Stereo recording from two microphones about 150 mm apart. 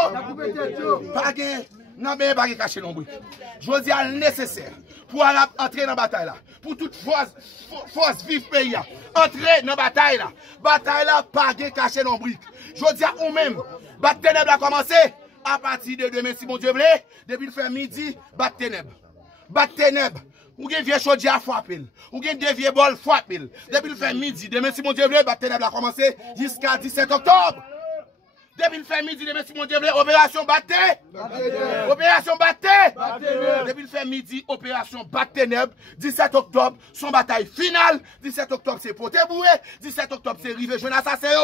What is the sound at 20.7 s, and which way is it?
Speech, centre (ahead or behind).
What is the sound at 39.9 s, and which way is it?
Speech, 5° right (ahead or behind).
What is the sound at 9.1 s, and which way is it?
A man's voice, centre (ahead or behind).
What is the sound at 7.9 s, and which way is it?
Speech, 30° right (ahead or behind).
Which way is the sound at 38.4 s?
20° right (ahead or behind).